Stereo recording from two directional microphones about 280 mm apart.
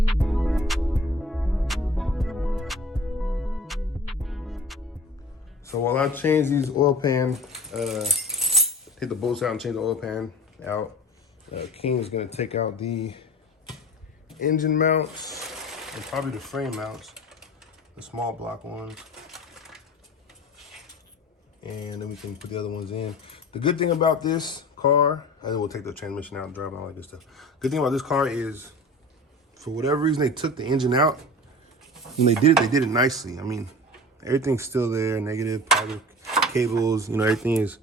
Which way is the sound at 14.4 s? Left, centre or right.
Left.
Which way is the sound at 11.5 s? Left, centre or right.
Left.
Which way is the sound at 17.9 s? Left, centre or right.
Centre.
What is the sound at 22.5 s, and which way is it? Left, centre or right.
Speech, centre.